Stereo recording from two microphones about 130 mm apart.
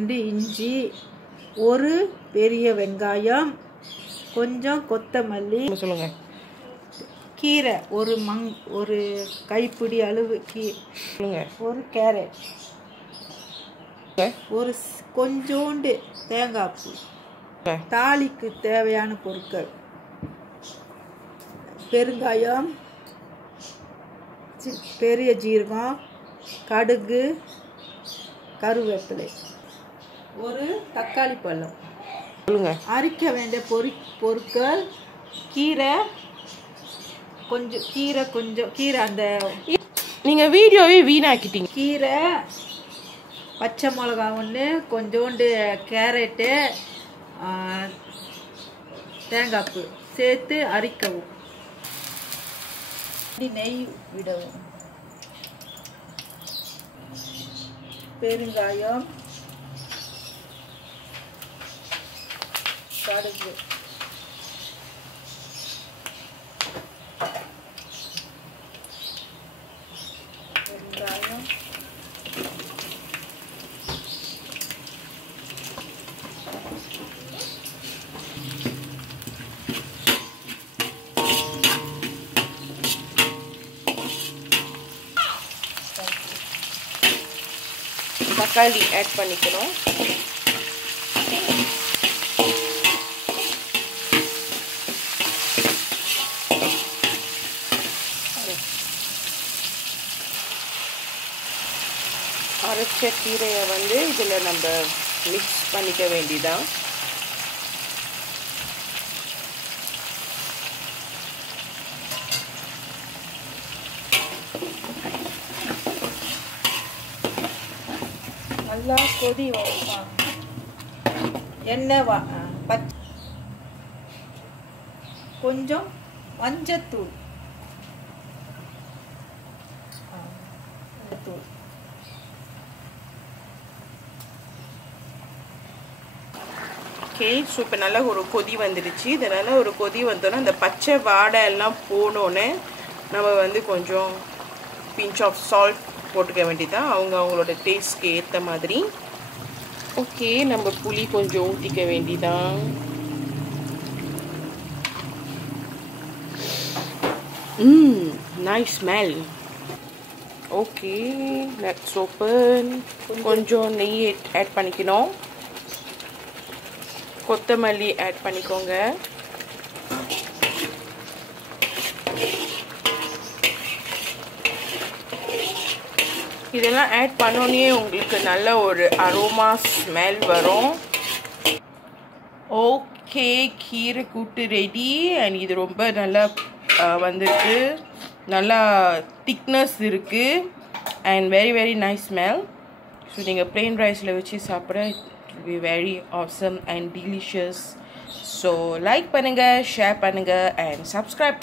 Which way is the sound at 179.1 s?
10° right (ahead or behind).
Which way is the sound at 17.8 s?
20° right (ahead or behind).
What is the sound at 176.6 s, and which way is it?
Speech, 5° right (ahead or behind).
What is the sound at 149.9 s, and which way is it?
Speech, 5° right (ahead or behind).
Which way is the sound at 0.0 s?
10° right (ahead or behind).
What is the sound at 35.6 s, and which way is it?
Speech, centre (ahead or behind).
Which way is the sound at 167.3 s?
5° right (ahead or behind).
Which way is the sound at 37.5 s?
Centre (ahead or behind).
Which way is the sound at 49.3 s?
10° right (ahead or behind).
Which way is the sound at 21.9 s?
25° right (ahead or behind).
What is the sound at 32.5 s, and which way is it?
Speech, 20° right (ahead or behind).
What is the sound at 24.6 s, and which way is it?
Speech, 20° right (ahead or behind).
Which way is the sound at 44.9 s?
5° right (ahead or behind).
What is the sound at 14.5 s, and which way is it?
A woman's voice, 30° right (ahead or behind).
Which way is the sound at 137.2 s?
15° right (ahead or behind).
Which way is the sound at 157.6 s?
10° right (ahead or behind).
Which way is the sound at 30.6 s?
35° right (ahead or behind).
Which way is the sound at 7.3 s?
10° right (ahead or behind).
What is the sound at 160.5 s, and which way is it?
Speech, 10° right (ahead or behind).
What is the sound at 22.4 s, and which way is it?
Speech, 25° right (ahead or behind).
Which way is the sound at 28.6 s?
25° right (ahead or behind).